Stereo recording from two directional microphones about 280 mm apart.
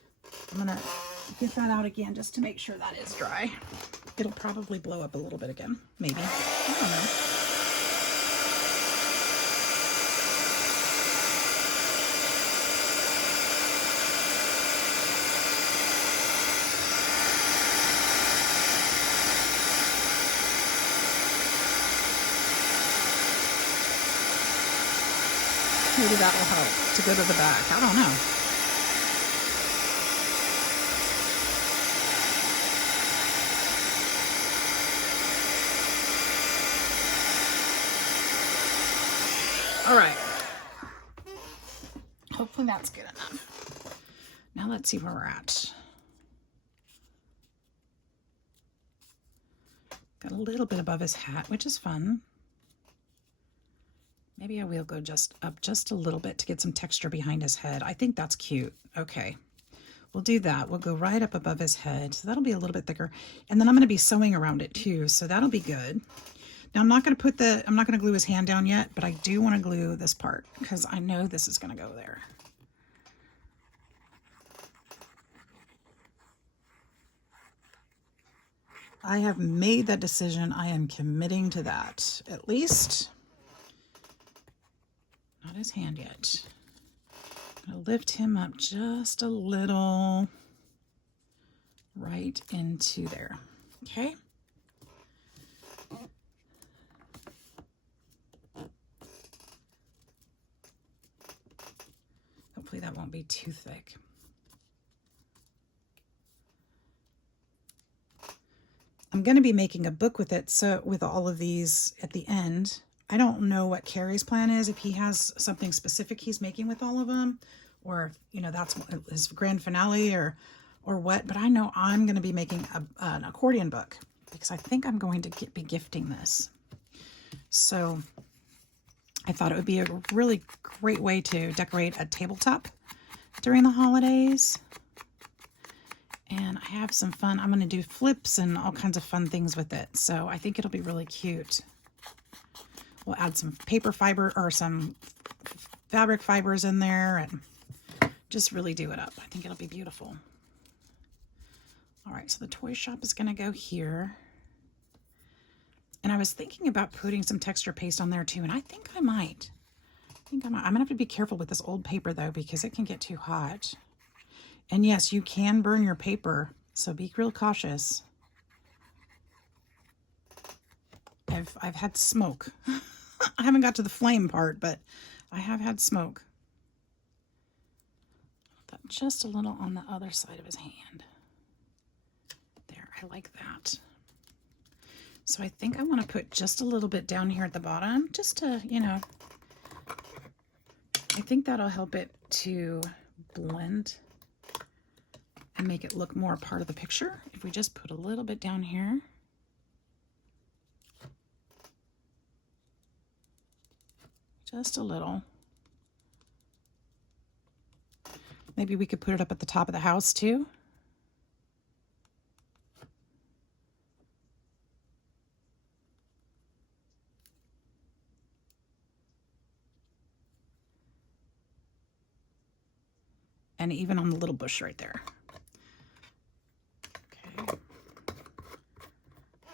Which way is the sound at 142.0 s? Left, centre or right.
Centre.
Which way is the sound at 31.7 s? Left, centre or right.
Centre.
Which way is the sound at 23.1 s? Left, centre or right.
Left.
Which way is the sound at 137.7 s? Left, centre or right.
Left.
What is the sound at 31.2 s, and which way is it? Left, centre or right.
Hair dryer, left.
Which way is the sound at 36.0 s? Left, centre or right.
Centre.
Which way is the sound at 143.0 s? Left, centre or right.
Left.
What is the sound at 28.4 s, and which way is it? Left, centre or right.
Hair dryer, left.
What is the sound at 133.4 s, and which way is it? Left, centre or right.
Speech, left.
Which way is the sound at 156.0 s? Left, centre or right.
Left.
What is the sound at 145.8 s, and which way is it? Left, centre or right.
Speech, left.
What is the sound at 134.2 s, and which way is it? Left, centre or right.
Shuffling cards, centre.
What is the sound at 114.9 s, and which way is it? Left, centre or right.
Speech, left.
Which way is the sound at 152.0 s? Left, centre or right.
Left.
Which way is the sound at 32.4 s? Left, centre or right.
Left.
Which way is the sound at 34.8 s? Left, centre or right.
Left.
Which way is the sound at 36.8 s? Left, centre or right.
Left.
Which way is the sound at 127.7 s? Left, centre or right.
Left.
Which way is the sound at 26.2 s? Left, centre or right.
Left.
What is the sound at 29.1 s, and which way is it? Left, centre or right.
Vacuum cleaner, left.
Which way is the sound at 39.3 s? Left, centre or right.
Centre.